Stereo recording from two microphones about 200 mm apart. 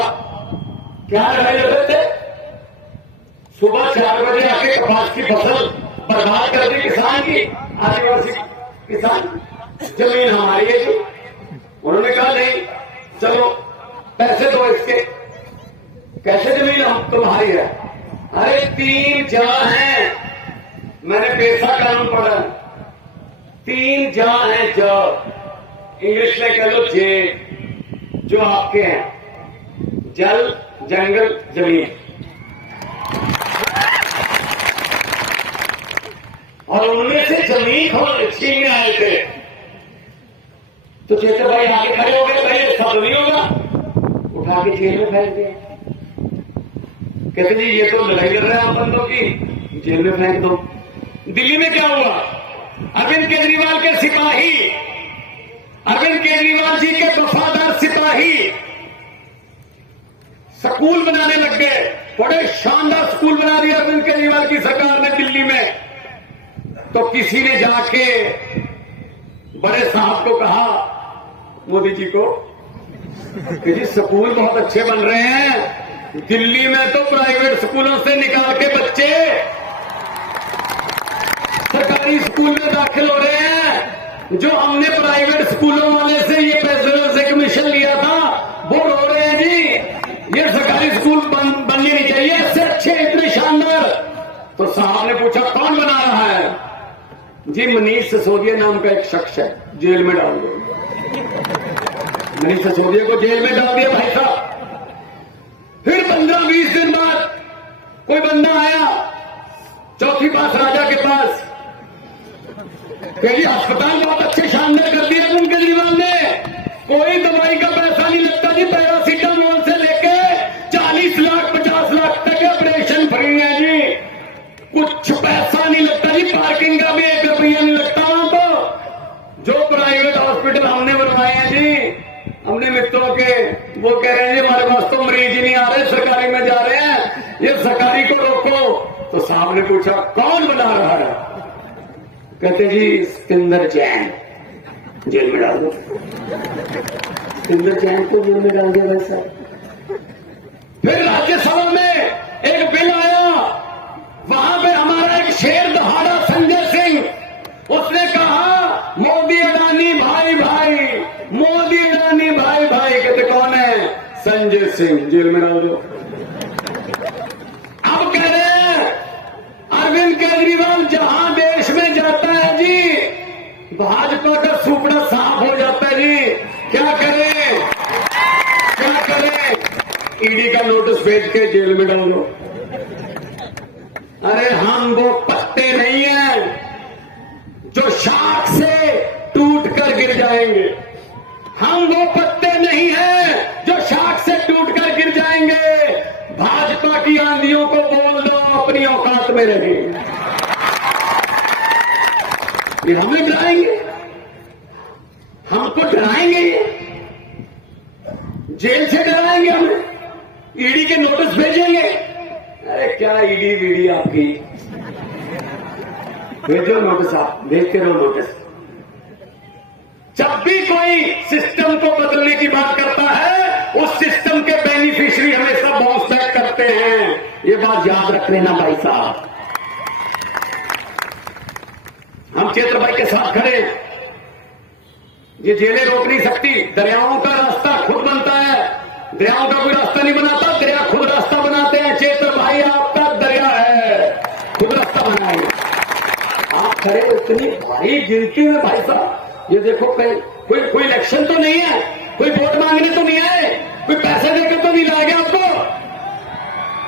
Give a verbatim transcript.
क्या लड़ाई लड़ रहे थे? सुबह चार बजे आके कपास की फसल बर्बाद कर दी किसान की, आदिवासी किसान। जमीन हमारी है जी। उन्होंने कहा नहीं, चलो पैसे दो इसके। कैसे जमीन हम तुम्हारी है? अरे तीन जगह हैं, मैंने पेशा कानून पढ़ा, तीन जगह हैं, ज इंग्लिश में कह लो जे, जो आपके हैं, जल, जंगल, जमीन। और उनमें से जमीन छीनने आए थे तो चेतर भाई आगे खड़े हो गए, भाई सब नहीं होगा, उठा के जेल में फेंक दिया। कहते जी ये तो लड़ाई लड़ रहे हैं आप बंदों की, जेल में फेंक दो। दिल्ली में क्या हुआ? अरविंद केजरीवाल के सिपाही, अरविंद केजरीवाल जी के वफादार सिपाही स्कूल बनाने लग गए। बड़े शानदार स्कूल बना दिया अरविंद केजरीवाल की सरकार ने दिल्ली में। तो किसी ने जाके बड़े साहब को कहा, मोदी जी को, कि जी स्कूल बहुत अच्छे बन रहे हैं, दिल्ली में तो प्राइवेट स्कूलों से निकाल के बच्चे सरकारी स्कूल में दाखिल हो रहे हैं। जो हमने प्राइवेट स्कूलों वाले से ये पैसे से कमीशन लिया था वो रो रहे हैं जी, ये सरकारी स्कूल बन, बनने नहीं चाहिए, इससे अच्छे इतने शानदार। तो साहब ने पूछा कौन बना रहा है? जी मनीष सिसोदिया नाम का एक शख्स है, जेल में डाल दो। मनीष सिसोदिया को जेल में डाल दिया भाई साहब। फिर पंद्रह बीस दिन बाद कोई बंदा आया चौथी पास राजा के पास, कि अस्पताल बहुत अच्छे शानदार कर दिया अरविंद केजरीवाल ने, कोई दवाई का पैसा नहीं लगता जी, पैरासीटामोल से लेके चालीस लाख पचास लाख तक ऑपरेशन फ्री है जी, कुछ पैसा नहीं लगता जी, पार्किंग का भी एक रुपया नहीं लगता वहां। तो जो प्राइवेट हॉस्पिटल हमने बनवाए हैं जी, हमने मित्रों के, वो कह रहे हैं जी हमारे पास तो मरीज ही नहीं आ रहे, सरकारी में जा रहे हैं, ये सरकारी को रोको। तो साहब ने पूछा कौन बना रहा है? कहते जी सिकंदर जैन, जेल में डाल दो। सिकंदर जैन को जेल में डाल दिया भाई साहब। फिर राज्यसभा में एक बिल आया, वहां पे हमारा एक शेर दहाड़ा संजय सिंह, उसने कहा मोदी अडानी भाई भाई, मोदी अडानी भाई भाई। कहते कौन है? संजय सिंह, जेल में डाल दो। अब कह रहे हैं अरविंद केजरीवाल जहां देश में जाता है जी, भाजपा का सुपड़ा साफ हो जाता है जी। क्या करें क्या करें? ईडी का नोटिस भेज के जेल में डाल दो। अरे हम वो पत्ते नहीं हैं जो शाख से टूट कर गिर जाएंगे, हम वो पत्ते नहीं हैं जो शाख से टूट कर गिर जाएंगे। भाजपा की आंधियों को बोल दो अपनी औकात में रहे, ये हमें डराएंगे, हमको डराएंगे, ये जेल से डराएंगे, हमें ईडी के नोटिस भेजेंगे। अरे क्या ईडी वीडी आपकी, भेजो नोटिस, आप भेजते रहो नोटिस। जब भी कोई सिस्टम को बदलने की बात करता है, उस सिस्टम के बेनिफिशियरी हमेशा बाउंस बैक करते हैं, ये बात याद रख लेना भाई साहब। हम क्षेत्र भाई के साथ खड़े हैं, ये जेलें रोक नहीं सकती, दरियाओं का रास्ता खुद बनता है, दरियाओं का कोई रास्ता नहीं बनाता, दरिया खुद रास्ता बनाते हैं। क्षेत्र भाई आपका दरिया है, खुद रास्ता बनाएंगे। आप खड़े इतनी भारी गिनती में भाई साहब, ये देखो कोई कोई इलेक्शन तो नहीं है, कोई वोट मांगने तो नहीं आए, कोई पैसे देकर तो नहीं लाया गया आपको।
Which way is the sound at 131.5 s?
60° left (ahead or behind).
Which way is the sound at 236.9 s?
50° left (ahead or behind).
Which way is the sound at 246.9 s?
55° left (ahead or behind).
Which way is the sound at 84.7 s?
55° left (ahead or behind).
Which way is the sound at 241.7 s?
50° left (ahead or behind).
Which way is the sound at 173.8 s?
55° left (ahead or behind).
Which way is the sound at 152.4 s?
55° left (ahead or behind).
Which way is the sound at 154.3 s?
55° left (ahead or behind).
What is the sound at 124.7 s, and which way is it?
Music, 60° left (ahead or behind).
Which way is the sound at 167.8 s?
55° left (ahead or behind).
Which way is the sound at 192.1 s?
55° left (ahead or behind).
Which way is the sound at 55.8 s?
60° left (ahead or behind).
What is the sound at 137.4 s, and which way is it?
Music, 55° left (ahead or behind).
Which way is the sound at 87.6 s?
55° left (ahead or behind).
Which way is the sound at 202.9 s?
60° left (ahead or behind).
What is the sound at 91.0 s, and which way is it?
Speech, 55° left (ahead or behind).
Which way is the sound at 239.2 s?
50° left (ahead or behind).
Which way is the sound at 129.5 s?
60° left (ahead or behind).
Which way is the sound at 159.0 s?
55° left (ahead or behind).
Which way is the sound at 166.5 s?
15° left (ahead or behind).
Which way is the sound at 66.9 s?
55° left (ahead or behind).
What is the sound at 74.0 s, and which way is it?
A man's voice, 60° left (ahead or behind).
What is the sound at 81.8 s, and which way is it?
Speech, 55° left (ahead or behind).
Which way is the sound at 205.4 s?
55° left (ahead or behind).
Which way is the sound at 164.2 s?
55° left (ahead or behind).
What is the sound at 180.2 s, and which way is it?
A man's voice, 55° left (ahead or behind).